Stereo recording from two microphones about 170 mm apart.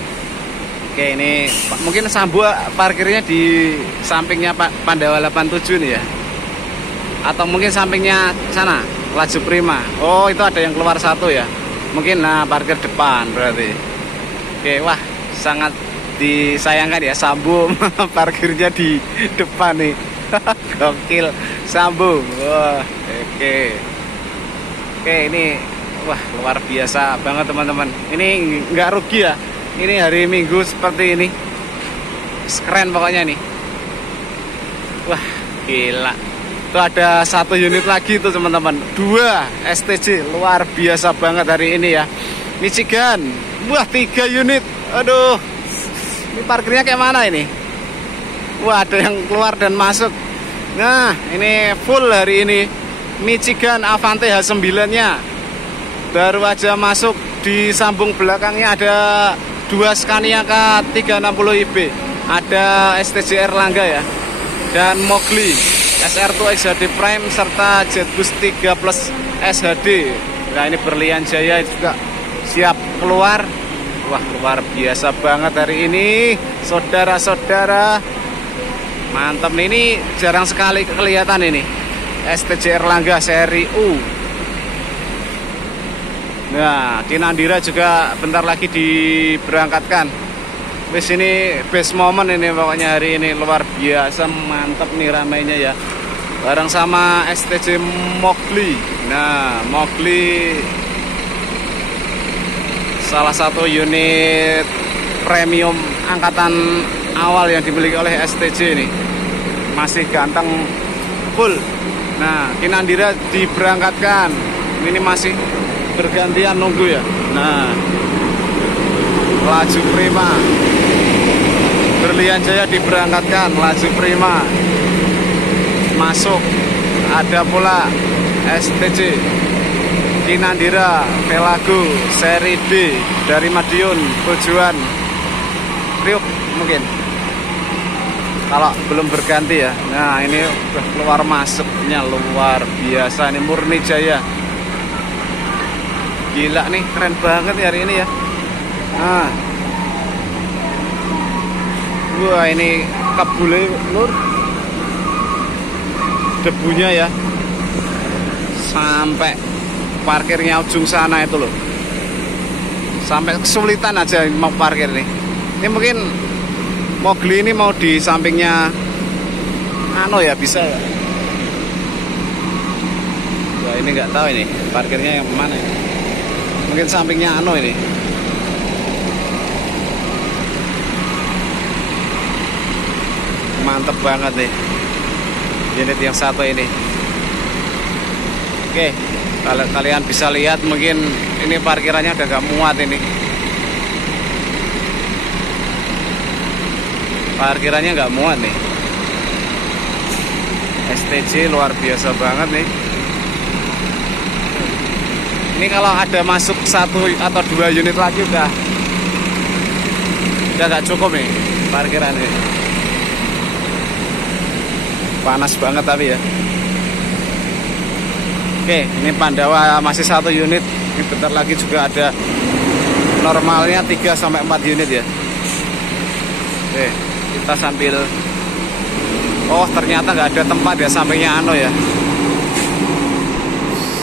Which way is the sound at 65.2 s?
75° left (ahead or behind).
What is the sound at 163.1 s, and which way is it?
Speech, centre (ahead or behind).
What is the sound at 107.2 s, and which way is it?
Speech, 5° right (ahead or behind).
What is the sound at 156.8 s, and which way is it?
Speech, 5° right (ahead or behind).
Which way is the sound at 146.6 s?
5° left (ahead or behind).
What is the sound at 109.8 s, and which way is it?
Speech, 15° left (ahead or behind).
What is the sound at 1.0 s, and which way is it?
Speech, 5° left (ahead or behind).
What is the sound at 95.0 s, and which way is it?
Speech, 20° right (ahead or behind).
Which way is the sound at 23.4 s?
Centre (ahead or behind).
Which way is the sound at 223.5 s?
10° right (ahead or behind).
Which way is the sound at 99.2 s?
Centre (ahead or behind).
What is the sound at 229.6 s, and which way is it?
Speech, centre (ahead or behind).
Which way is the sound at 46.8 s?
Centre (ahead or behind).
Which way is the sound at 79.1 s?
Centre (ahead or behind).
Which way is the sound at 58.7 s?
Centre (ahead or behind).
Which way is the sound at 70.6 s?
Centre (ahead or behind).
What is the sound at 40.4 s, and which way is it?
Speech, 20° left (ahead or behind).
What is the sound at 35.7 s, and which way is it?
Speech, 5° left (ahead or behind).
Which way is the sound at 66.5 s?
Centre (ahead or behind).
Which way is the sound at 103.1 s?
Centre (ahead or behind).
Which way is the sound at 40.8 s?
Centre (ahead or behind).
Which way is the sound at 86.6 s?
Centre (ahead or behind).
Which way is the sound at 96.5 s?
Centre (ahead or behind).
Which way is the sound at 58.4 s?
15° left (ahead or behind).